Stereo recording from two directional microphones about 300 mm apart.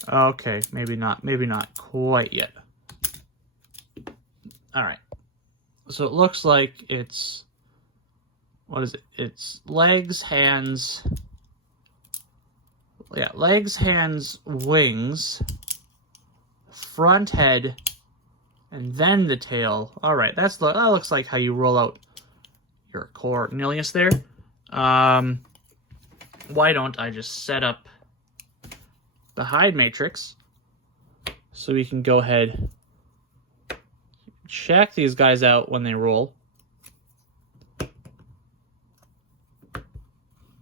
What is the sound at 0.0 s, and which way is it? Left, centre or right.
Speech, centre.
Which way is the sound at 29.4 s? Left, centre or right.
Centre.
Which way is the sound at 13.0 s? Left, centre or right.
Centre.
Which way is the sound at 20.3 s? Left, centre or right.
Centre.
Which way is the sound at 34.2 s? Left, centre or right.
Right.